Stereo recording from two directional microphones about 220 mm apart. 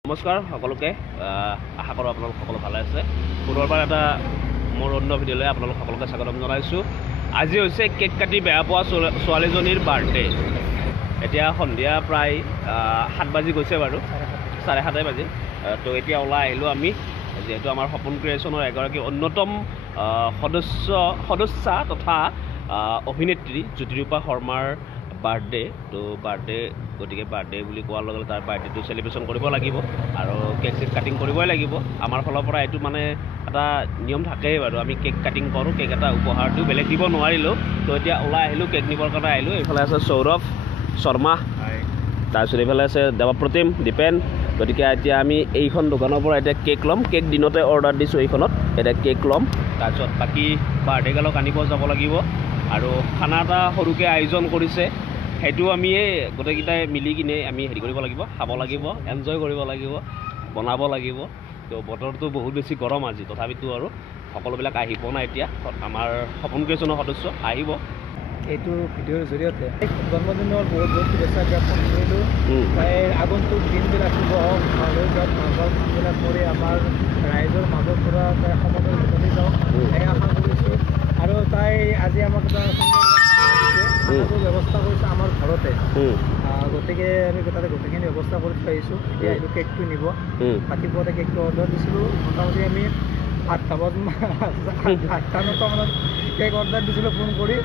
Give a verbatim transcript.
নমস্কাৰ সকলোকে আশা কৰোঁ আপোনালোক সকলো ভালে আছে। পুনৰবাৰ এটা মোৰ অন্য ভিডিঅ'লৈ আপোনালোক সকলোকে স্বাগতম জনাইছোঁ। আজি হৈছে কেক কাটি বেয়া পোৱা ছোৱালীজনীৰ বাৰ্থডে। এতিয়া সন্ধিয়া প্ৰায় সাত বাজি গৈছে বাৰু, চাৰে সাতে বাজি। তো এতিয়া ওলাই আহিলোঁ আমি, যিহেতু আমাৰ সপোন ক্ৰিয়েশ্যনৰ এগৰাকী অন্যতম সদস্য সদস্যা তথা অভিনেত্ৰী জ্যোতিৰূপা শৰ্মাৰ বাৰ্থডে। তো বাৰ্থডে গতিকে বাৰ্থডে বুলি কোৱাৰ লগে লগে তাৰ বাৰ্থডেটো চেলিব্ৰেশ্যন কৰিব লাগিব আৰু কেক চেক কাটিং কৰিবই লাগিব। আমাৰ ফালৰ পৰা এইটো মানে এটা নিয়ম থাকেই বাৰু, আমি কেক কাটিং কৰোঁ, কেক এটা উপহাৰ দিওঁ, বেলেগ দিব নোৱাৰিলোঁ। তো এতিয়া ওলাই আহিলোঁ, কেক নিবৰ কাৰণে আহিলোঁ। এইফালে আছে সৌৰভ শৰ্মা, তাৰপিছত এইফালে আছে দেৱপ্ৰতিম দীপেন। গতিকে এতিয়া আমি এইখন দোকানৰ পৰা এতিয়া কেক ল'ম। কেক দিনতে অৰ্ডাৰ দিছোঁ এইখনত, এতিয়া কেক ল'ম। তাৰপিছত বাকী বাৰ্থডে গালক আনিব যাব লাগিব আৰু খানা এটা সৰুকৈ আয়োজন কৰিছে, সেইটো আমি এই গোটেইকেইটাই মিলি কিনে আমি হেৰি কৰিব লাগিব, খাব লাগিব, এনজয় কৰিব লাগিব, বনাব লাগিব। তো বতৰটো বহুত বেছি গৰম আজি, তথাপিতো আৰু সকলোবিলাক আহি পোৱা নাই এতিয়া। আমাৰ সপোন ক্ৰিয়েশ্যনৰ সদস্য আহিব। এইটো ভিডিঅ'ৰ জৰিয়তে জন্মদিনৰ বহুত বহুত শুভেচ্ছা জ্ঞাপন কৰিলোঁ। আগন্তুক দিনবিলাক শুভ হওক, ভাল হৈ যাওক, মাঘৰ কামবিলাক কৰি আমাৰ ৰাইজৰ মাজৰ পৰা তাই সমাজৰ উঠি যাওক, এই আশা কৰিছোঁ। আৰু তাই আজি আমাক এটা ব্যৱস্থা কৰিছে আমাৰ ঘৰতে, গতিকে আমি তাতে গোটেইখিনি ব্যৱস্থা কৰি থৈ আহিছোঁ। এতিয়া এইটো কেকটো নিব, ৰাতিপুৱাতে কেকটো অৰ্ডাৰ দিছিলোঁ। মোটামুটি আমি আঠটা বজাত আঠটা নটা মানত কেক অৰ্ডাৰ দিছিলোঁ ফোন কৰি।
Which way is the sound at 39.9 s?
25° left (ahead or behind).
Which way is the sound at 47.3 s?
20° left (ahead or behind).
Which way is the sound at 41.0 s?
5° left (ahead or behind).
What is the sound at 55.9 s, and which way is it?
Speech, 5° right (ahead or behind).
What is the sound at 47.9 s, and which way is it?
Speech, 5° right (ahead or behind).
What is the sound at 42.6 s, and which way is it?
Speech, centre (ahead or behind).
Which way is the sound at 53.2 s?
15° right (ahead or behind).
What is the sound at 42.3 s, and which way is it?
Speech, 15° left (ahead or behind).